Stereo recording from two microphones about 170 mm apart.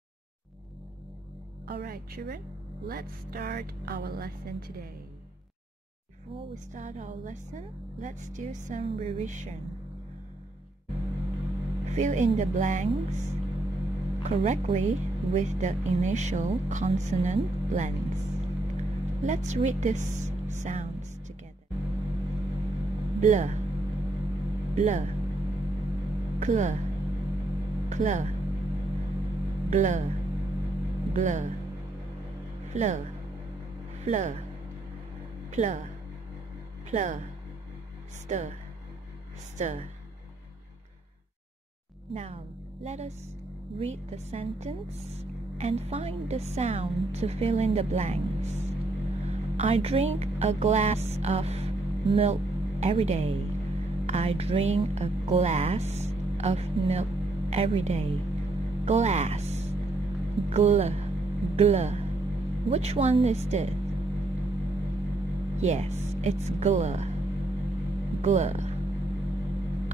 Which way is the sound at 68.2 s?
40° right (ahead or behind).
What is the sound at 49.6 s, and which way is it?
A woman's voice, 35° right (ahead or behind).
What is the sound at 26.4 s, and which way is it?
Speech, 45° right (ahead or behind).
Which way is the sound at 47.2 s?
40° right (ahead or behind).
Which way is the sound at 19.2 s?
45° right (ahead or behind).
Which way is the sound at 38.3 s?
45° right (ahead or behind).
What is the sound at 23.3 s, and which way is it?
Speech, 45° right (ahead or behind).